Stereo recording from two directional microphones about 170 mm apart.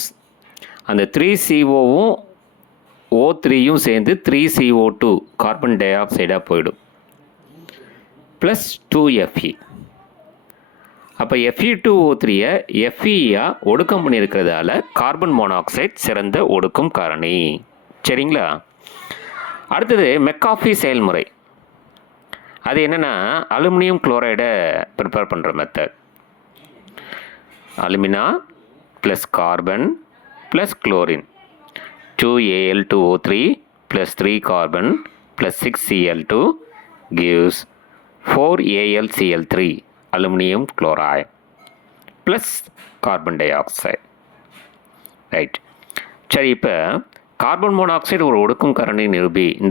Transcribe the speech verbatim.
அந்த த்ரீ சிஓவும் ஓ த்ரீயும் சேர்ந்து three CO two carbon tie ஆக்சைடாக போயிடும். Plus two FE. அப்போ எஃப்இ டூ ஓ த்ரீயை எஃப்இயாக ஒடுக்கம் பண்ணியிருக்கிறதால கார்பன் மோனாக்சைடு சிறந்த ஒடுக்கும் காரணி. சரிங்களா? அடுத்தது மெக்காஃபி செயல்முறை. அது என்னென்னா அலுமினியம் குளோரைடை ப்ரிப்பேர் பண்ணுற method. Alumina plus carbon plus chlorine two A L two O three plus three carbon plus six C L two gives four A L C L three aluminium chloride plus carbon di oxide. Right. சரி, இப்போ carbon monoxide ஒரு ஒடுக்கும் காரணி நிரூபி. இந்த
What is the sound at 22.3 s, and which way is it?
Speech, 50° left (ahead or behind).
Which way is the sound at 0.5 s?
55° left (ahead or behind).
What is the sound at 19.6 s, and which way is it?
Speech, 55° left (ahead or behind).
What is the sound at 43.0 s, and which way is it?
Speech, 40° left (ahead or behind).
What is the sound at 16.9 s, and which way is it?
Speech, 55° left (ahead or behind).